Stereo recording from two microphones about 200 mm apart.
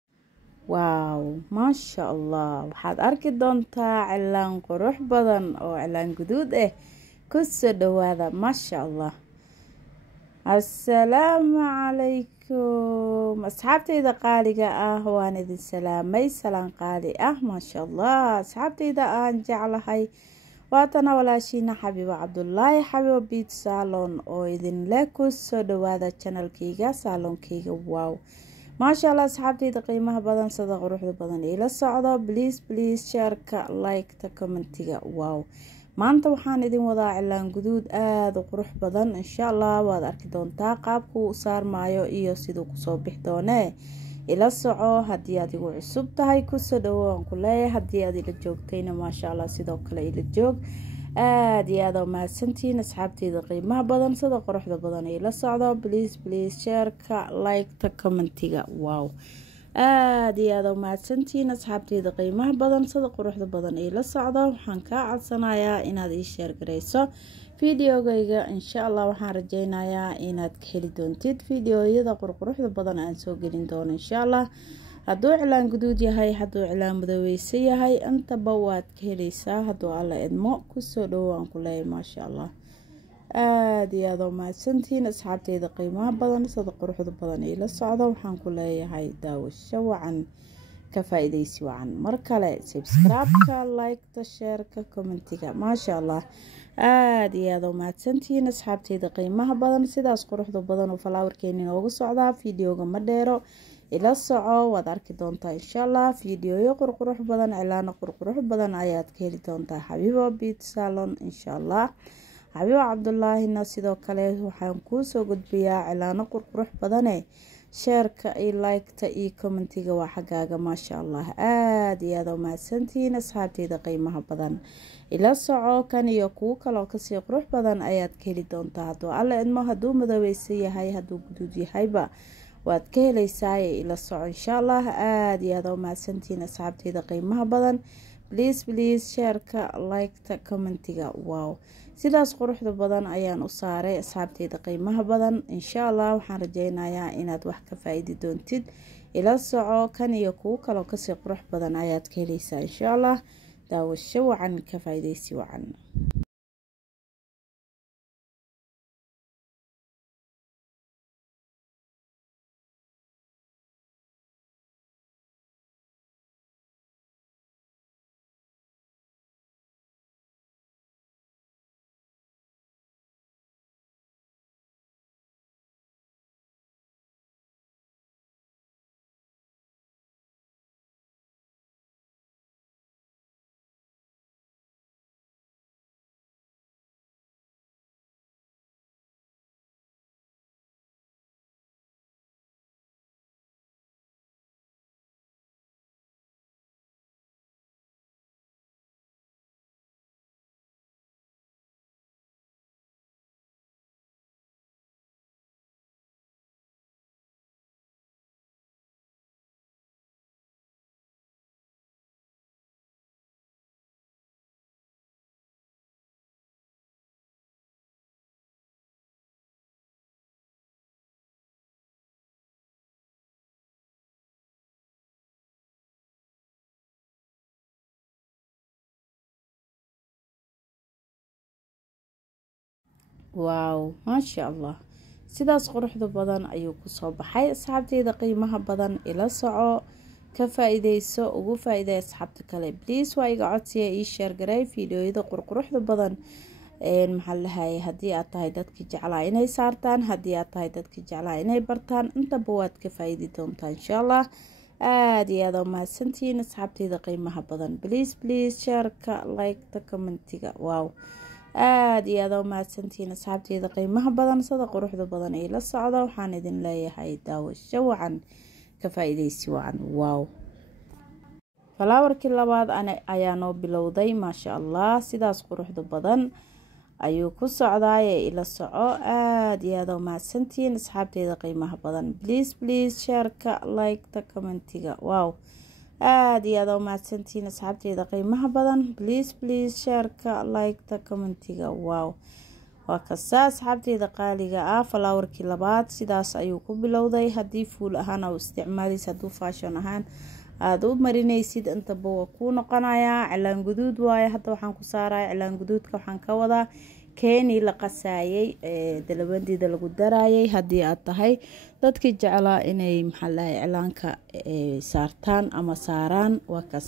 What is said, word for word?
واو ما شاء الله waxaad arki doontaa cilaan qurux badan oo cilaan guduud ah ku soo dhawaada ma sha Allah assalaamu calaykum asxaabtayda qaaliga ah waan idin salaamay salaan qaali ah ma sha Allah asxaabtayda aan jeclahay waatana walaashiina xabiibo cabdullaahi xabiibo beauty salon oo idin la ku soo dhawaada channelkayga salonkayga wow ما شاء الله أصحابتي قيمها بدن صدق روح بدن إلى الصعدة بليز بليز شارك لايك تكومنتيجا واو ما أنت وحان إذن وضع إعلان جدود آذ روح بدن إن شاء الله وهذا أركضون تاقبكو صار معيو إيو سيدو كصوبح دونه إلى الصعو هدياتي وعصوب تهاي كسو دوان كلها هدياتي للجوجتين ما شاء الله سيدو كلا إلى الجوج آدي هذا ما سنتين أصحابتي قيمها بدن صدق روح بدن إلى الصعدة بليز بليز شارك لايك تكومنتيجا واو آدي هذا ما سنتين أصحابتي قيمها بدن صدق روح بدن إلى الصعدة وحنكا على صنايا إن هذا الشير قريسو فيديو جايجا إن شاء الله وحن رجينا يا إن تكحلي دونتيد فيديو يذا قرق روح بدن أنسو قلين دون إن شاء الله hadduu cilaan guduud yahay hadduu cilaan madaweysa yahay intaba waad ka helaysaa hadduu alla idmo ku soo dhawaan ku leeyahay ma sha Allah aad iyo aad oo mahadsantiin asxaabtayda qiimaha badan sida quruxda badan ee la socda waxaan ku leeyahay daawasho wacan ka faa'iideysi wacan mar kale subscribe-ka like-ta share-ka comment-iga ma sha Allah aad iyo aad oo mahadsantiin asxaabtayda qiimaha badan sidaas quruxda badan oo flower-keenina ugu socdaa fiidiyoga ma dheero إلى الصعو وذارك دونتا إن شاء الله فيديو يقر قروح بدن إعلان قر قروح بدن آيات كيري دونتا حبيبة بيوتي سالون إن شاء الله حبيبة عبد الله الناس دو كله وحنكوسو قد بيا إعلان قر قروح بدن شارك إي لايك تا إي كومنتي جوا حقاقة ما شاء الله آدي هذا ما سنتين أصحابتي دقيمها بدن إلى الصعو كان يكوك لو كسي قروح بدن آيات كيري دونتا هدو على إنما هدو مدويسي هاي هدو قدودي هايبا waad ka helaysaa ila soco insha Allah aad iyo aad oo mahadsantiin asxaabtayda qiimaha badan please please share-ka like-ta comment-iga wow sidaas quruxda badan ayaan u saaray asxaabtayda qiimaha badan insha Allah waxaan rajaynayaa inaad wax ka faa'iidi doontid ila soco kan iyo kuwa kale ka sii qurux badan ayaad ka helaysaa insha Allah daawasho wacan ka faa'iideysi wacan واو ما شاء الله sidaas quruxda badan ayuu ku soo baxay asxaabteeda qiimaha badan ila soco ka faa'iideyso ugu faa'iideey asxaabta kale please waa iga codsiya ii share garay fiidiyoyada quruxda badan ee maxaa lahaay hadii aad tahay dadka jeclaa inay saartaan hadii aad tahay dadka jeclaa inay bartaan inta baad ka faa'iidi doontaan insha Allah aad iyo aad ma santiin asxaabteeda qiimaha badan please please share ka like ta commentiga wow aad iyo aad ma santiin asxaabteeda qiimaha badan sida quruxda badan ee la socdo waxaan idin leeyahay daawasho wacan ka faa'iideysi wacan wow flowerkii labaad ana ayaa noo bilowday ma sha Allah sidaas quruxda badan ayuu ku socdaay ila soco aad iyo aad ma santiin asxaabteeda qiimaha badan please please share ka like ta commentiga wow aad iyo aad ma santiin asxaabteeda qiimaha badan please please share ka like ta commentiga wow waa ka asxaabteeda qaaliga ah flowerkii labaad sidaas ayuu ku bilowday hadii fuul ahaan oo isticmaalis haduu fashion ahaan aad u marinaysid inta boo ku noqonaya cilaan guduud waaye hadda waxaan ku saaray cilaan guduudka waxaan ka wadaa keeni la qasaayay ee dalabandida lagu daraayay hadii aad tahay dadka jeclaa inay maxallahay cilaanka ee saartaan ama saaraan waa kas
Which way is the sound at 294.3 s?
15° right (ahead or behind).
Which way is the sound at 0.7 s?
20° right (ahead or behind).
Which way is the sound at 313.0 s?
35° right (ahead or behind).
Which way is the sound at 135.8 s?
15° right (ahead or behind).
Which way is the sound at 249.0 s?
15° right (ahead or behind).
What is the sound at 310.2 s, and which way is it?
A woman's voice, 40° right (ahead or behind).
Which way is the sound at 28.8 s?
15° right (ahead or behind).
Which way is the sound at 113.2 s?
15° right (ahead or behind).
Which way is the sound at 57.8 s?
40° right (ahead or behind).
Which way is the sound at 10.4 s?
15° right (ahead or behind).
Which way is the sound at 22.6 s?
20° right (ahead or behind).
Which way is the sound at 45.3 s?
15° right (ahead or behind).